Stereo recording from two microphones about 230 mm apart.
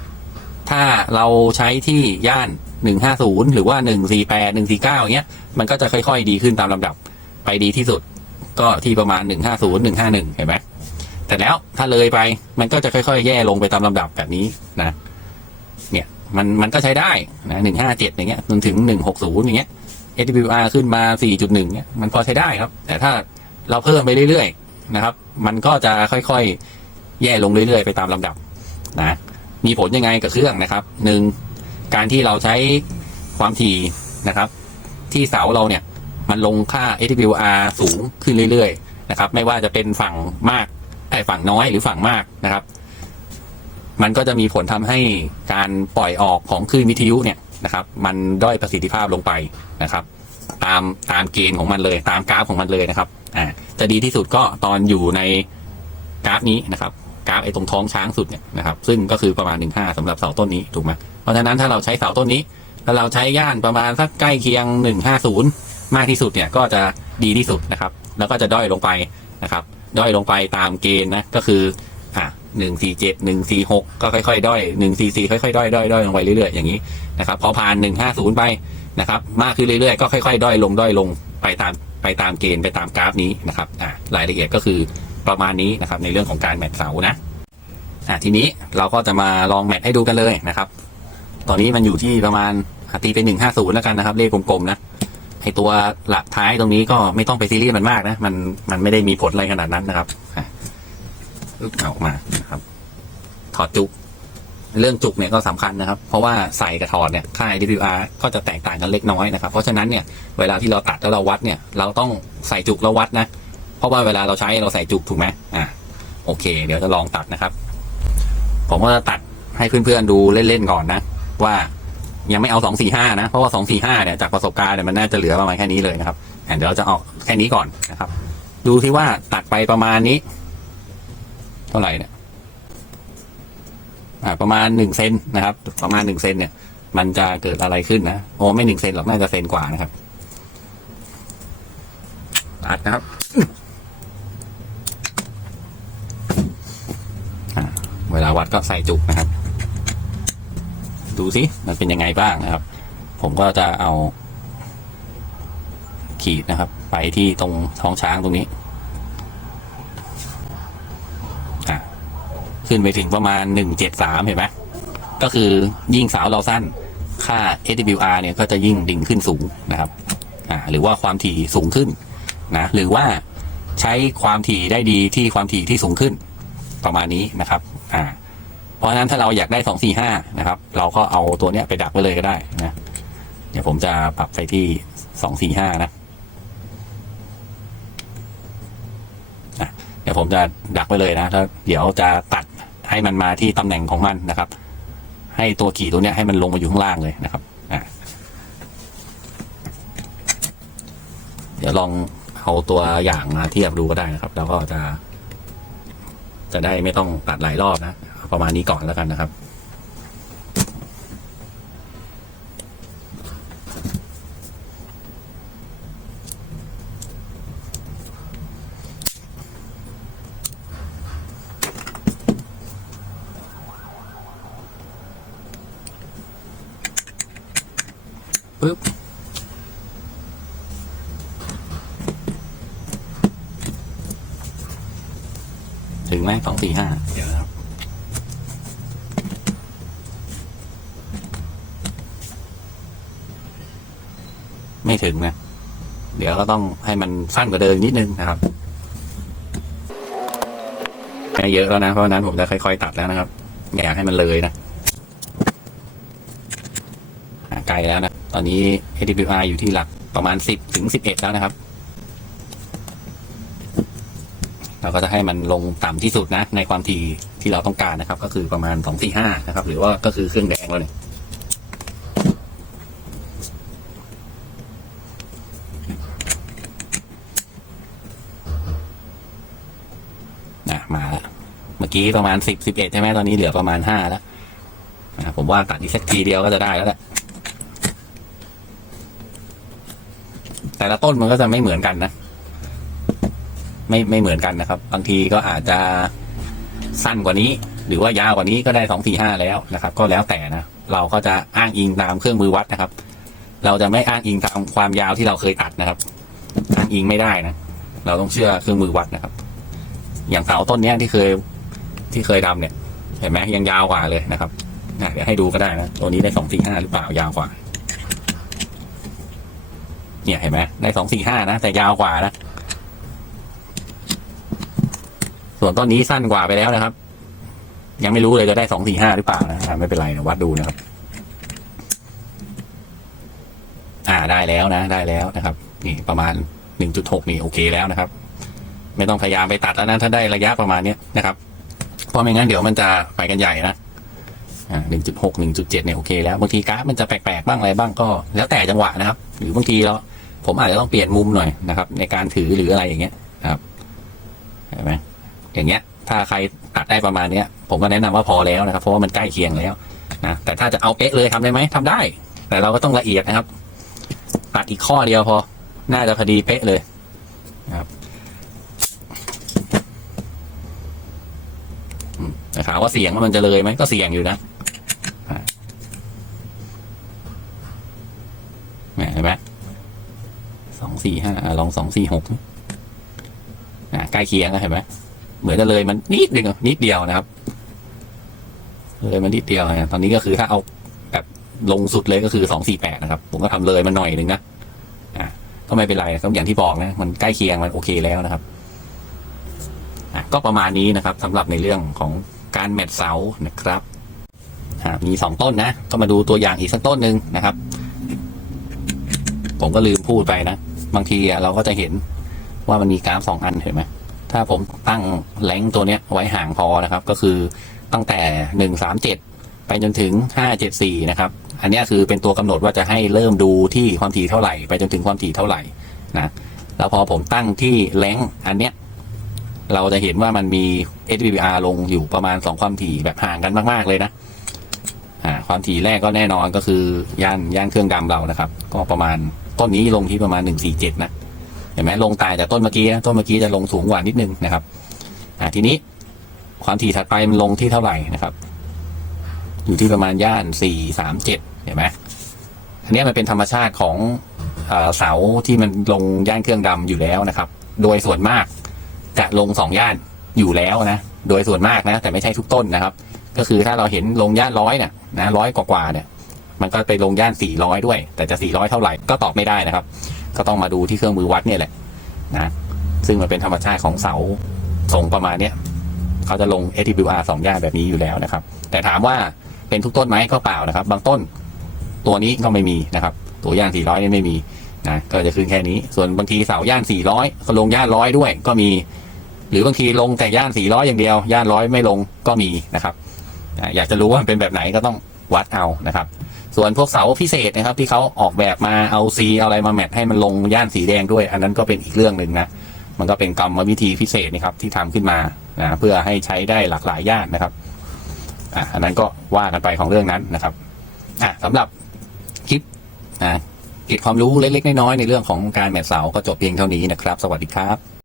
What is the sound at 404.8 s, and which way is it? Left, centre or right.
Speech, centre.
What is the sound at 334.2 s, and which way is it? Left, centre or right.
Speech, left.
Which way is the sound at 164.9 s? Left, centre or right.
Left.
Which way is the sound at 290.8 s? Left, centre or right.
Centre.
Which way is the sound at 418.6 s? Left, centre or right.
Centre.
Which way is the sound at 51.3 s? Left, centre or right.
Centre.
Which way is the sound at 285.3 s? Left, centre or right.
Left.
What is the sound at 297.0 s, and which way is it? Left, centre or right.
Speech, centre.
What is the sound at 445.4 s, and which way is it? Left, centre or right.
Speech, left.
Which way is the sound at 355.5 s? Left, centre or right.
Left.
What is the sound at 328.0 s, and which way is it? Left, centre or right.
Speech, centre.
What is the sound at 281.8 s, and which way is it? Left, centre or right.
Speech, left.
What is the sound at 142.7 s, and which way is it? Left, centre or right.
Speech, centre.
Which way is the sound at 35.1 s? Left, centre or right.
Centre.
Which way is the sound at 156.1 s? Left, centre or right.
Left.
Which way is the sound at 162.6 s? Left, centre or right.
Left.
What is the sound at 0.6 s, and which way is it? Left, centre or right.
A man's voice, centre.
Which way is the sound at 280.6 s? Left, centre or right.
Left.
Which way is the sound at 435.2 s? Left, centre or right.
Centre.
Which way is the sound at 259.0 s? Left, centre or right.
Left.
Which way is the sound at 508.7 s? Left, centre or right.
Centre.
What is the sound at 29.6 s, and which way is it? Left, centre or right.
A man's voice, centre.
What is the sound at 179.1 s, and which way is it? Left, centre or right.
Speech, left.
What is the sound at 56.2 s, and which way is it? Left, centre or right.
A man's voice, centre.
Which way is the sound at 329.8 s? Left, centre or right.
Centre.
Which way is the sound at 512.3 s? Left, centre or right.
Centre.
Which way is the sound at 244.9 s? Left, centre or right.
Centre.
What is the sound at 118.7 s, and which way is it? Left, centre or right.
A man's voice, centre.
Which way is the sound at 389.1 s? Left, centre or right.
Left.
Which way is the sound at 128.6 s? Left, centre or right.
Centre.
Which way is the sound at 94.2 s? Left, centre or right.
Centre.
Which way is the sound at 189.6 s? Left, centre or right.
Left.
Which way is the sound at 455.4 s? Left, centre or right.
Centre.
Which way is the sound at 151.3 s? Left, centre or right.
Left.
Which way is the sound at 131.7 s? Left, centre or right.
Centre.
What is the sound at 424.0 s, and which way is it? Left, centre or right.
Speech, centre.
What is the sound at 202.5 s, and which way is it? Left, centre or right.
Speech, centre.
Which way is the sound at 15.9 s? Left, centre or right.
Centre.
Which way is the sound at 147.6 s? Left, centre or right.
Centre.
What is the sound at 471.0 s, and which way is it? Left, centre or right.
Speech, centre.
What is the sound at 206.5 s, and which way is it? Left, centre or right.
Speech, left.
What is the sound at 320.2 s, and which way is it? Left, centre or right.
Speech, centre.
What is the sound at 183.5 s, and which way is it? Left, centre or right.
Speech, left.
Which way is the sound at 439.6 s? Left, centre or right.
Centre.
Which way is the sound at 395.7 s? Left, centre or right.
Left.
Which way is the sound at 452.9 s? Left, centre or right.
Centre.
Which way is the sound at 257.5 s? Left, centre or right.
Left.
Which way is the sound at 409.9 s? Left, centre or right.
Left.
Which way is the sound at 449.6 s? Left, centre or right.
Centre.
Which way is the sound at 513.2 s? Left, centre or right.
Centre.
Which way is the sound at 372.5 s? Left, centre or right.
Centre.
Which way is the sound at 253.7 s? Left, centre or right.
Centre.